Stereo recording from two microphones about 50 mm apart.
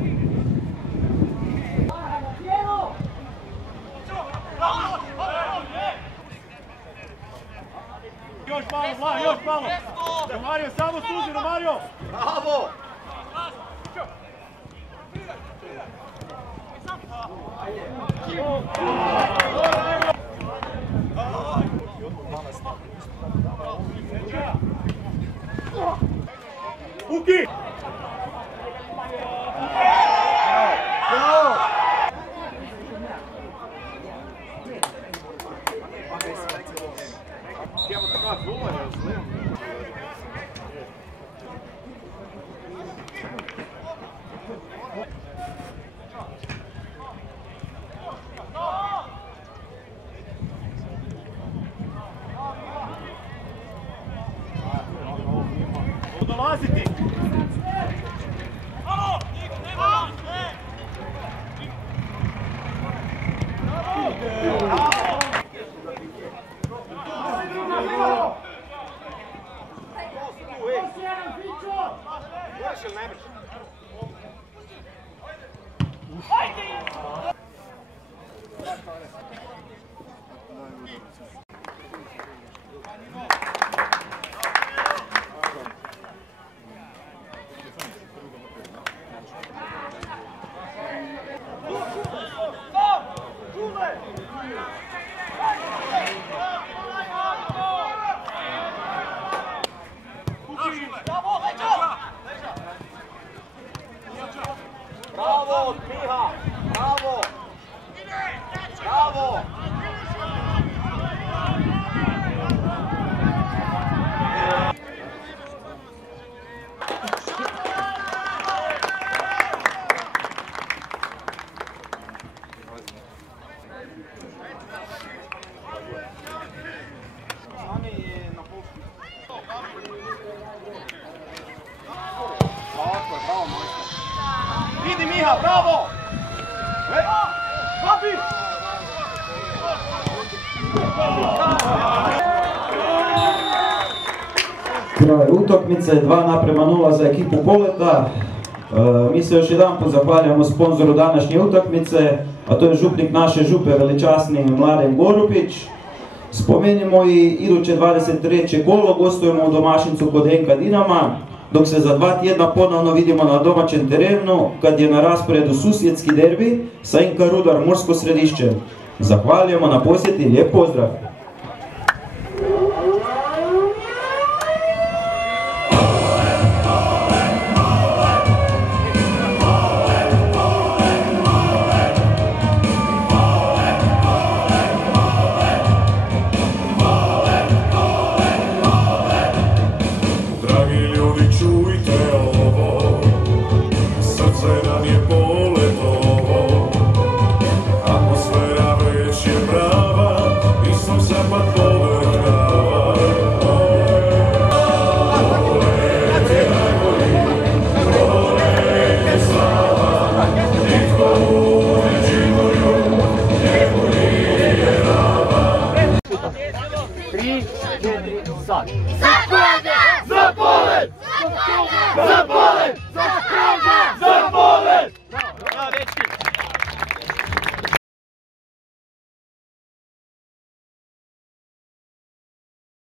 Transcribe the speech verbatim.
Još malo, Vlad, još malo! Romario, samo suzi, Romario! Bravo! Uki! Dolaziti! Bravo, Miha! Bravo! Bravo! Idi Miha, bravo! E, papi! Kraj utakmice dva naprema nula za ekipu Poleta. E, mi se još jedan put zahvaljujemo sponzoru današnje utakmice, a to je župnik naše župe veličasni Mladen Gorupić. Spomenimo i iduće dvadeset treće kolo, gostujemo u domaćincu kod Enka Dinama, dok se za dva tjedna ponovno vidimo na domaćem terenu kad je na rasporedu susjedski derbi sa Enka Rudar Mursko Središće. Zahvaljujemo na posjeti i lijep pozdrav! Za Polet! Za Polet! Za Polet! Za Polet! Bravo, dečki!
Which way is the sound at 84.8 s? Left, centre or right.
Right.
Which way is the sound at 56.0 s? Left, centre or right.
Left.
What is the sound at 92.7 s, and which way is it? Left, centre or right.
Run, right.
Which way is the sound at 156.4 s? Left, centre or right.
Right.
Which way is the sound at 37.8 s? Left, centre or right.
Right.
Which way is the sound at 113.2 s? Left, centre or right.
Right.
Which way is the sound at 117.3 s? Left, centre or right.
Centre.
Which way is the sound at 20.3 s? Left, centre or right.
Right.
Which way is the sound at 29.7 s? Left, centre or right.
Centre.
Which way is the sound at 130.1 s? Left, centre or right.
Left.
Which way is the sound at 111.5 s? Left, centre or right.
Centre.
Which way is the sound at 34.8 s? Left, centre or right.
Left.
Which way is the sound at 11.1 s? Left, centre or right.
Centre.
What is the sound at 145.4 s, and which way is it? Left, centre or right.
A man's voice, right.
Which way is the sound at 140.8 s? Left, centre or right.
Right.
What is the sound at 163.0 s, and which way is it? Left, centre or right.
A man's voice, right.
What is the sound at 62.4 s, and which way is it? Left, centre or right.
Vehicle, right.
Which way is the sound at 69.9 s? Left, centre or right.
Right.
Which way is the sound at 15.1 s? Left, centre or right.
Centre.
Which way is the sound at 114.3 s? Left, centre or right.
Right.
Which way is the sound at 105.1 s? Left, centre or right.
Right.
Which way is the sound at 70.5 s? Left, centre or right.
Right.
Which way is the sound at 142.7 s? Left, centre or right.
Right.